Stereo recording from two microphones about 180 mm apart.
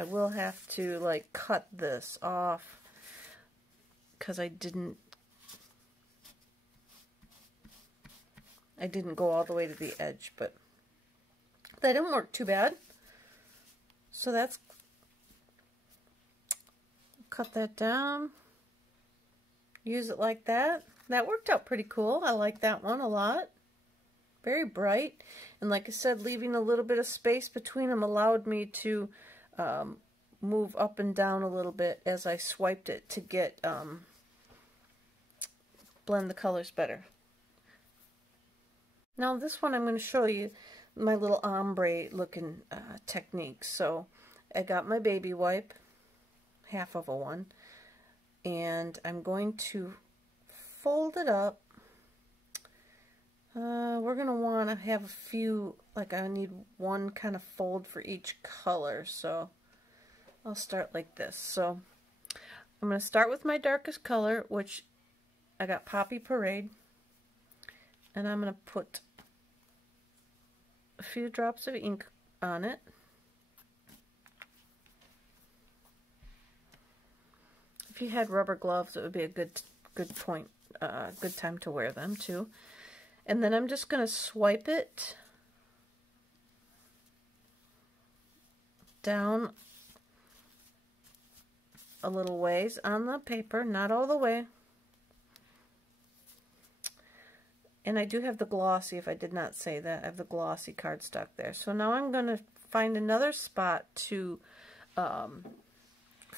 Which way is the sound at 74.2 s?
15° right (ahead or behind).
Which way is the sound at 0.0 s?
15° right (ahead or behind).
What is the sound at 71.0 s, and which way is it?
Speech, 10° right (ahead or behind).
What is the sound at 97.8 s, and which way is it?
Speech, 15° right (ahead or behind).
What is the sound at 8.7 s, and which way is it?
Speech, 5° right (ahead or behind).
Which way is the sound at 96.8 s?
10° right (ahead or behind).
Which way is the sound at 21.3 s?
10° right (ahead or behind).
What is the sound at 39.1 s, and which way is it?
Speech, 10° right (ahead or behind).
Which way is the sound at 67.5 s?
10° right (ahead or behind).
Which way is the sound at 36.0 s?
5° right (ahead or behind).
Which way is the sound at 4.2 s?
Centre (ahead or behind).